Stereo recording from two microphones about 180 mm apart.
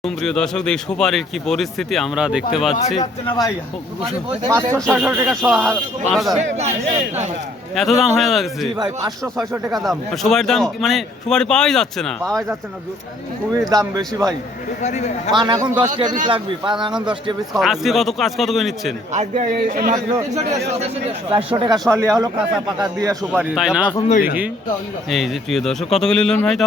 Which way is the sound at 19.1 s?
45° right (ahead or behind).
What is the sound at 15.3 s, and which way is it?
Speech, 25° right (ahead or behind).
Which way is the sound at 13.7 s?
20° right (ahead or behind).